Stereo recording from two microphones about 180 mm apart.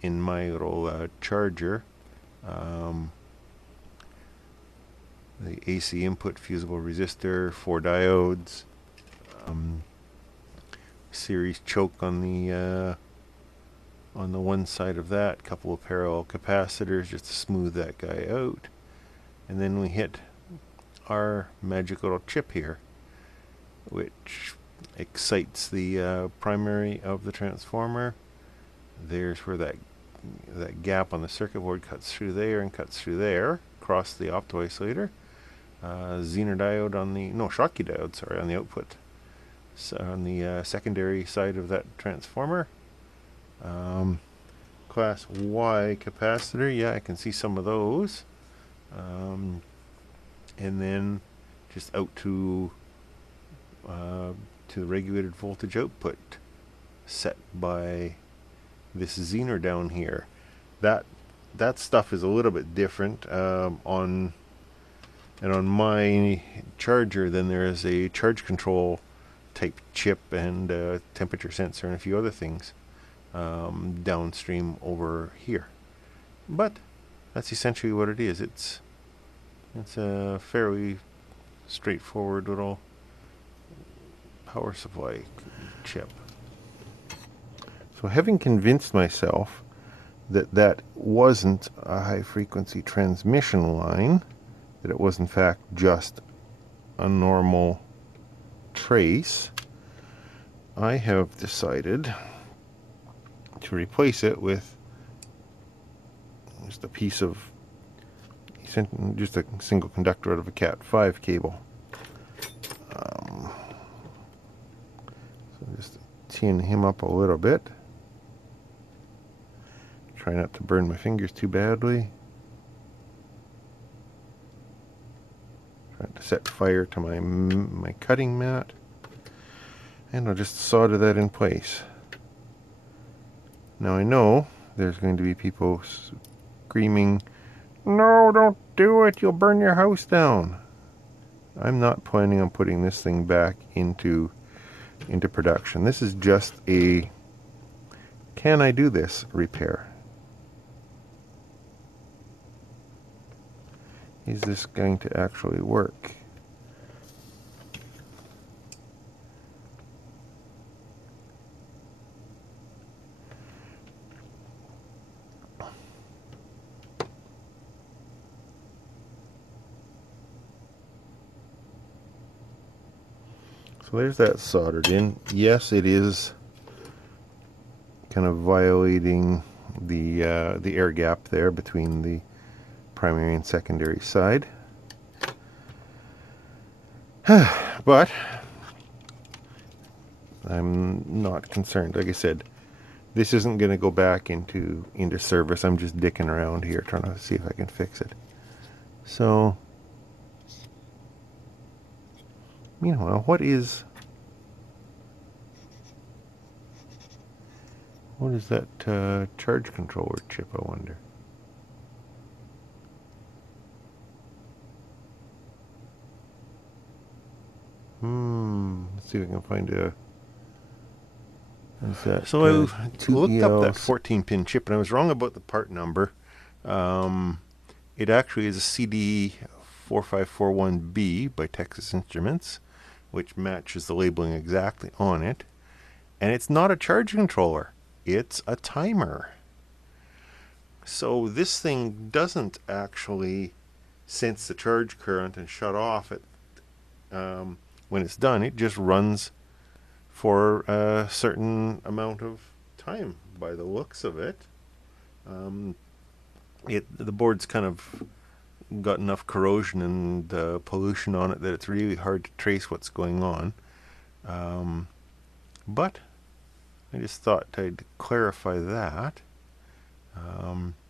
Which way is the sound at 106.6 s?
5° right (ahead or behind).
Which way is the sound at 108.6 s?
10° right (ahead or behind).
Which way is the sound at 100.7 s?
Centre (ahead or behind).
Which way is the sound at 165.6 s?
20° right (ahead or behind).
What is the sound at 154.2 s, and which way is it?
Speech, 10° right (ahead or behind).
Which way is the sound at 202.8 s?
15° right (ahead or behind).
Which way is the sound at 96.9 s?
30° right (ahead or behind).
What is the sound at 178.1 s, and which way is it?
Speech, 20° right (ahead or behind).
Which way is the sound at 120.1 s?
10° right (ahead or behind).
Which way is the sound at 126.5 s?
Centre (ahead or behind).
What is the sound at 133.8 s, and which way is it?
Speech, centre (ahead or behind).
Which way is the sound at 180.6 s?
10° right (ahead or behind).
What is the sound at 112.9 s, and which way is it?
Dog, 15° right (ahead or behind).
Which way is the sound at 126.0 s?
10° right (ahead or behind).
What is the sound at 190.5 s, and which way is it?
Speech, 10° right (ahead or behind).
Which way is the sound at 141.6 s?
10° right (ahead or behind).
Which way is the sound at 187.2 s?
15° right (ahead or behind).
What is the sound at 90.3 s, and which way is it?
Speech, 20° right (ahead or behind).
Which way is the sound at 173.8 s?
10° right (ahead or behind).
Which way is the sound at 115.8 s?
20° right (ahead or behind).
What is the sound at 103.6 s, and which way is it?
Speech, 5° right (ahead or behind).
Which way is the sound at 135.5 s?
10° right (ahead or behind).